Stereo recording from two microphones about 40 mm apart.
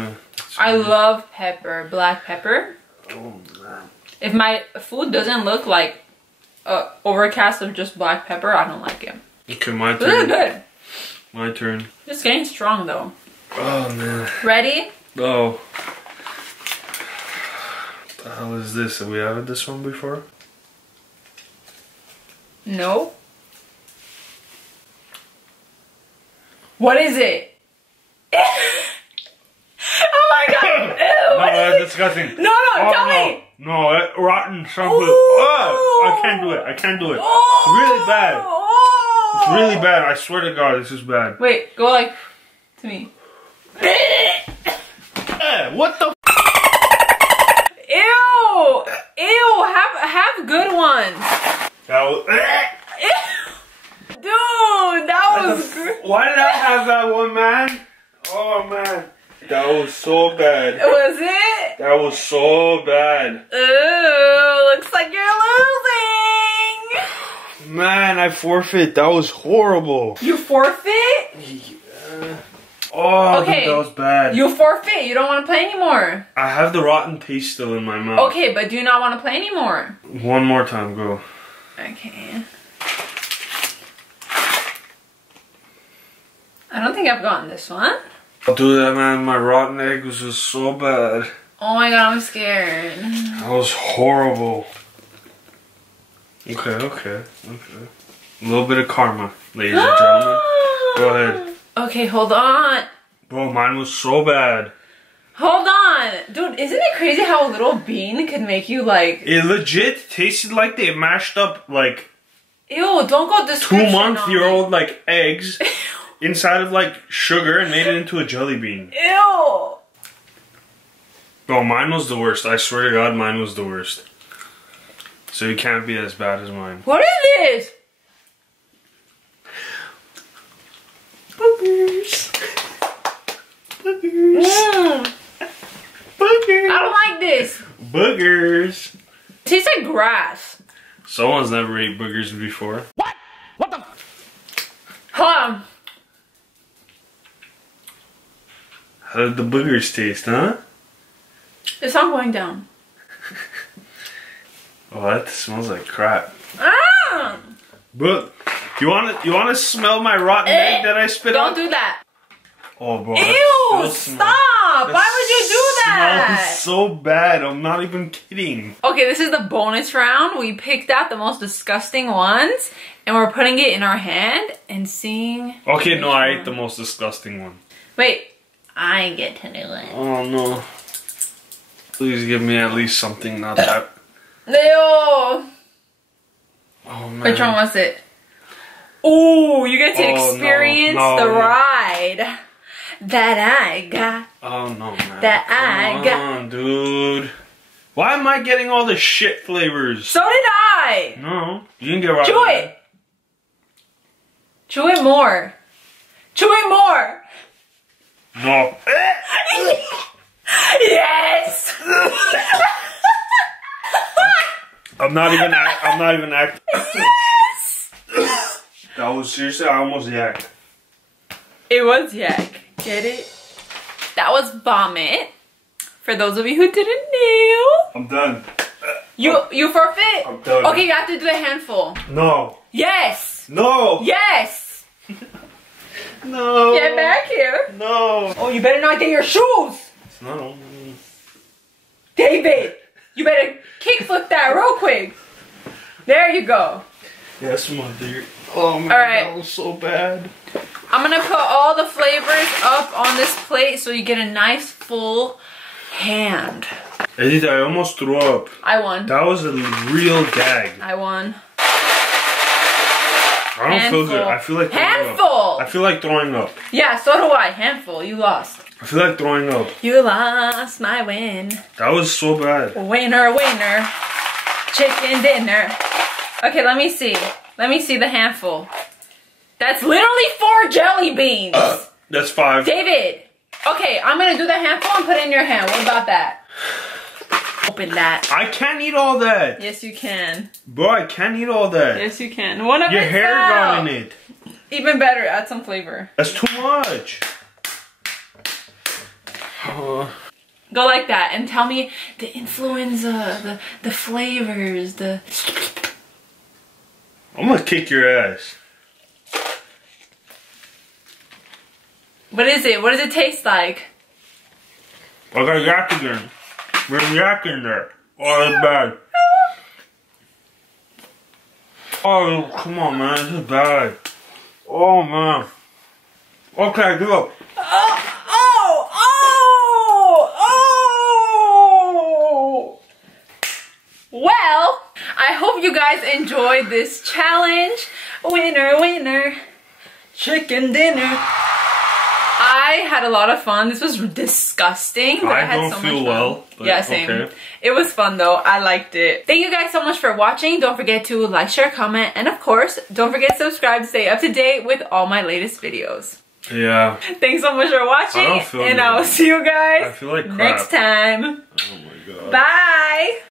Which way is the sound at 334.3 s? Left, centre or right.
Right.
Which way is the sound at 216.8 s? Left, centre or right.
Right.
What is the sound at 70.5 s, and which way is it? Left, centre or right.
A woman's voice, right.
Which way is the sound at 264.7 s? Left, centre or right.
Centre.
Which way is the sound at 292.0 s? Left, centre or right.
Right.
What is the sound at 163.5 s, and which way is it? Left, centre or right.
Speech, centre.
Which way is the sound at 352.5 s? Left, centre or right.
Right.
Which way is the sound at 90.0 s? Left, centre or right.
Left.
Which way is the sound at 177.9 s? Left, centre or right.
Right.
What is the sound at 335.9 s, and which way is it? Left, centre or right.
A woman's voice, centre.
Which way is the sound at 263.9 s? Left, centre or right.
Centre.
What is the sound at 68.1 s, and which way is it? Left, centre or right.
Speech, right.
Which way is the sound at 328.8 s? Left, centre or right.
Centre.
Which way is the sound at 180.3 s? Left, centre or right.
Centre.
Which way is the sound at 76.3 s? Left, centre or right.
Centre.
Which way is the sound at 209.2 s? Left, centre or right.
Right.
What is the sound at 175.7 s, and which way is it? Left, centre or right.
Speech, centre.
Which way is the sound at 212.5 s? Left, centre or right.
Centre.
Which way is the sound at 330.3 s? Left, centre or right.
Centre.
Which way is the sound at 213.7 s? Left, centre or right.
Right.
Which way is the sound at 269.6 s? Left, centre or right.
Centre.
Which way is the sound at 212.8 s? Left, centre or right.
Right.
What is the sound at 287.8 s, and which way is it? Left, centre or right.
Speech, centre.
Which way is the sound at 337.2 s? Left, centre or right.
Right.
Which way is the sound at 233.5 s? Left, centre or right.
Right.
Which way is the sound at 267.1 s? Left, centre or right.
Centre.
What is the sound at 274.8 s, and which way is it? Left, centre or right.
Speech, centre.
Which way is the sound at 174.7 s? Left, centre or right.
Right.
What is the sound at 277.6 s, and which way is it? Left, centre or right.
A woman's voice, right.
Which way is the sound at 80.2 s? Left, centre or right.
Centre.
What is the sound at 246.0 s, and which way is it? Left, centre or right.
A man's voice, centre.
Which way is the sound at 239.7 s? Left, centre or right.
Centre.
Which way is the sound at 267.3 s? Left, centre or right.
Centre.